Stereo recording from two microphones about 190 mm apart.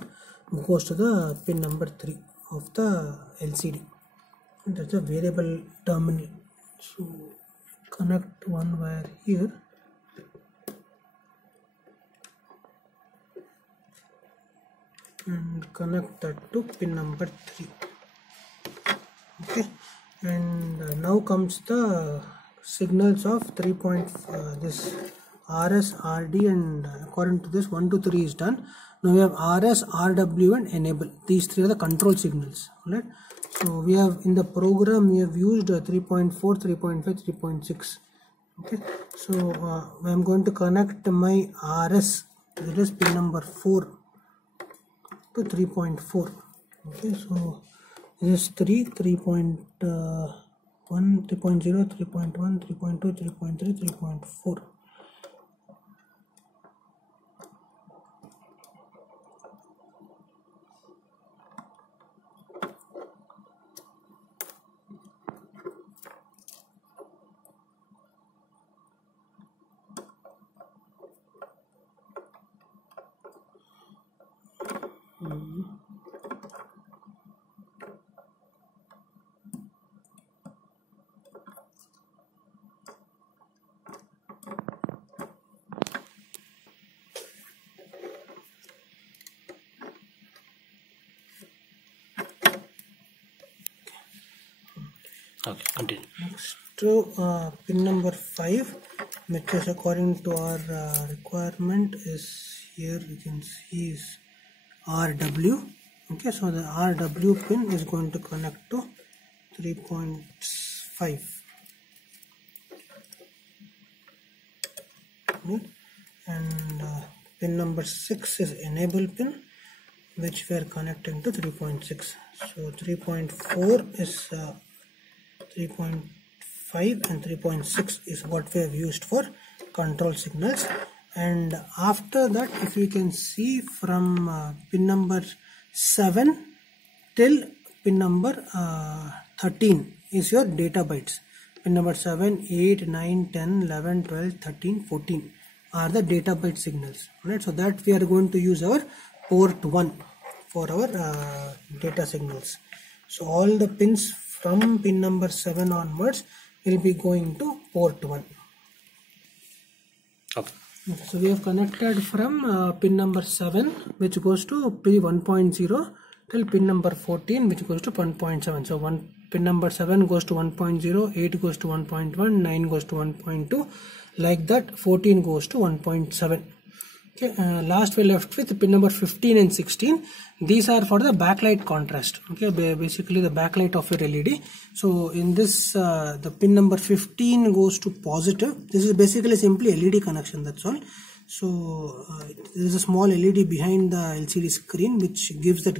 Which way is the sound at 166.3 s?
20° right (ahead or behind).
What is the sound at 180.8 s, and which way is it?
Speech, 15° right (ahead or behind).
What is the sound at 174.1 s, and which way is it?
Speech, 20° right (ahead or behind).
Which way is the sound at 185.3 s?
15° left (ahead or behind).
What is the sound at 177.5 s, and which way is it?
Speech, 35° right (ahead or behind).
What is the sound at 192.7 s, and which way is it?
Speech, 15° right (ahead or behind).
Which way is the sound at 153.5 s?
Centre (ahead or behind).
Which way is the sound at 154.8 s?
15° left (ahead or behind).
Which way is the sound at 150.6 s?
Centre (ahead or behind).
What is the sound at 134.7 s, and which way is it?
Speech, centre (ahead or behind).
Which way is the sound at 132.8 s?
15° right (ahead or behind).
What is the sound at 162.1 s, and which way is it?
Speech, 20° right (ahead or behind).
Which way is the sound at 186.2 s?
Centre (ahead or behind).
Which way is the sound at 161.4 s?
35° right (ahead or behind).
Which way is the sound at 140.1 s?
15° right (ahead or behind).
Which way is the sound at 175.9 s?
25° right (ahead or behind).